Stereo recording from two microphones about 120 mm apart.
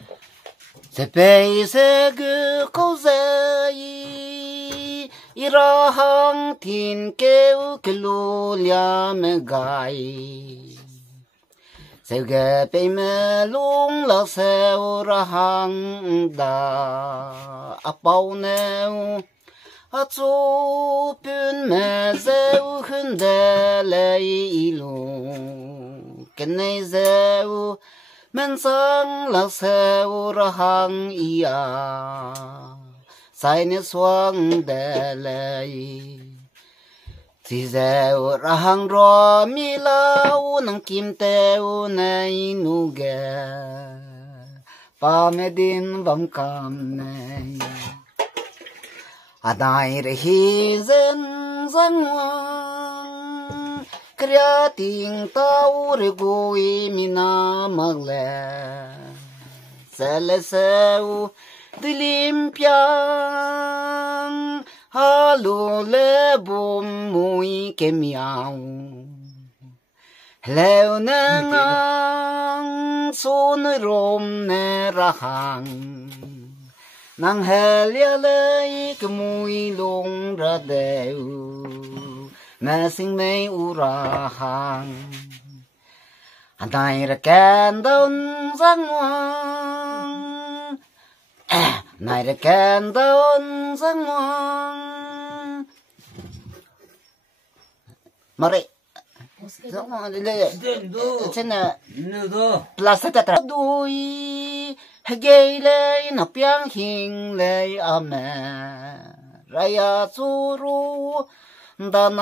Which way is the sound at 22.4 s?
5° left (ahead or behind).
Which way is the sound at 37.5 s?
Centre (ahead or behind).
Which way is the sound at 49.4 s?
25° left (ahead or behind).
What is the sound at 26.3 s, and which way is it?
Mantra, 5° left (ahead or behind).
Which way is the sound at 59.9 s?
10° left (ahead or behind).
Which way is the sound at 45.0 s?
15° left (ahead or behind).